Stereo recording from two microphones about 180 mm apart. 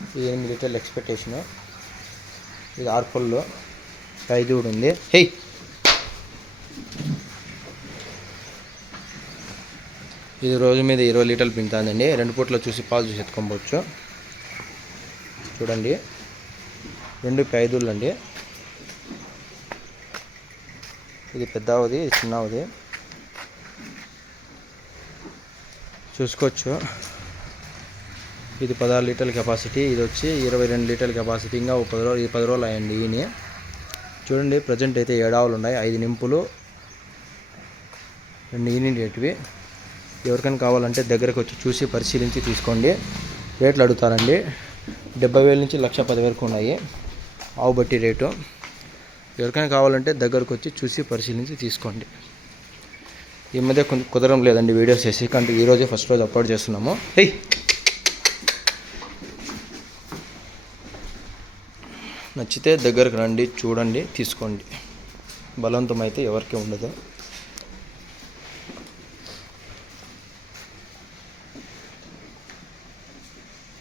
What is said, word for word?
ఇది ఎనిమిది లీటర్ల ఎక్స్పెక్టేషను. ఇది ఆరు ఫుల్, ఐదు కూడా ఉంది. హే ఇది రోజు మీద ఇరవై లీటర్లు పిండుతుందండి. రెండు పూటలో చూసి పాలు చూసి ఎత్తుకోవచ్చు. చూడండి, రెండుకి ఐదుళ్ళు అండి. ఇది పెద్దవది, ఇది చిన్నవది చూసుకోవచ్చు. ఇది పదహారు లీటర్ల కెపాసిటీ, ఇది వచ్చి ఇరవై రెండు లీటర్ల కెపాసిటీ. ఇంకా పది రోజులు పది రోజులు అయ్యండి ఈయన. చూడండి, ప్రజెంట్ అయితే ఏడు ఆవులు ఉన్నాయి, ఐదు నింపులు, రెండు ఈనిండేటివి. ఎవరికైనా కావాలంటే దగ్గరకు వచ్చి చూసి పరిశీలించి తీసుకోండి. రేట్లు అడుగుతారండి. డెబ్బై వేల నుంచి లక్ష పది వరకు ఉన్నాయి ఆవు బట్టి రేటు. ఎవరికైనా కావాలంటే దగ్గరకు వచ్చి చూసి పరిశీలించి తీసుకోండి. ఈ మధ్య కొంచెం కుదరం లేదండి వీడియోస్ చేసి, కానీ ఈరోజే ఫస్ట్ రోజు అప్లోడ్ చేస్తున్నాము. హే నచ్చితే దగ్గరకు రండి, చూడండి, తీసుకోండి. బలవంతం అయితే ఎవరికి ఉండదు.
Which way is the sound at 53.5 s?
Centre (ahead or behind).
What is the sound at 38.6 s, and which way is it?
Speech, 15° left (ahead or behind).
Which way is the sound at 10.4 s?
10° right (ahead or behind).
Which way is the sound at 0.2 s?
25° left (ahead or behind).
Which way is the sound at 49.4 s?
10° left (ahead or behind).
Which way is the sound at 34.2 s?
35° left (ahead or behind).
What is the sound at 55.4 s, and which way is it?
Speech, 15° left (ahead or behind).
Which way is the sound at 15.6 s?
10° left (ahead or behind).